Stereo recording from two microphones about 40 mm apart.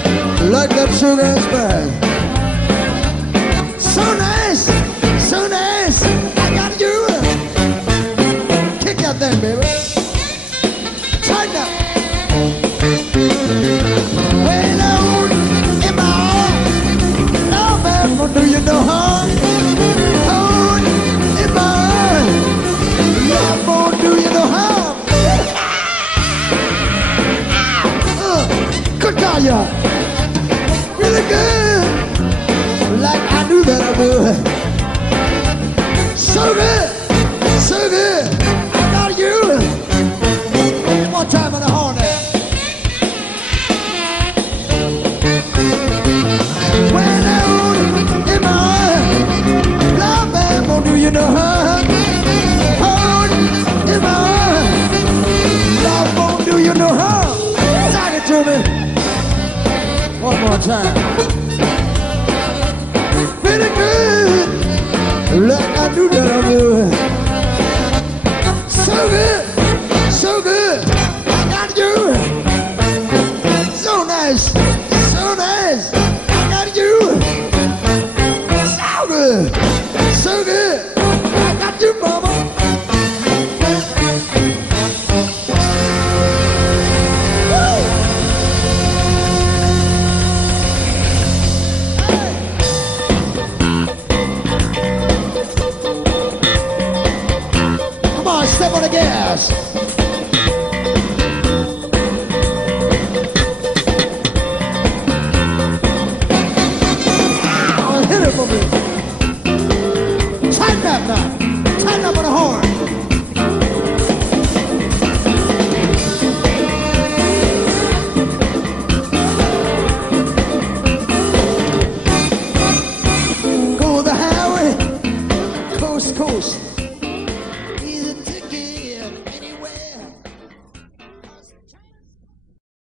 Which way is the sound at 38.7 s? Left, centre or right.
Right.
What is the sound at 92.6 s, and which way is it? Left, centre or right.
Music, right.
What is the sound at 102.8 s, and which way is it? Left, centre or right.
Music, right.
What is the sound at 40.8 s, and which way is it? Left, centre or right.
Music, right.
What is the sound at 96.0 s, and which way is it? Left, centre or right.
Music, right.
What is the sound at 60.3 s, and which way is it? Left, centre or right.
Music, right.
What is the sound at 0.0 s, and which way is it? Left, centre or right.
Music, right.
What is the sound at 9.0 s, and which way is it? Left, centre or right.
Music, right.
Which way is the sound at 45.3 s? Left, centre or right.
Right.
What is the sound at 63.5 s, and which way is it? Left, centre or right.
Music, right.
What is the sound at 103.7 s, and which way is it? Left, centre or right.
Music, right.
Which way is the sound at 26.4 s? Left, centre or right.
Right.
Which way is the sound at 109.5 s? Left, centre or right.
Right.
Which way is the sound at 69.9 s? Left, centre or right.
Right.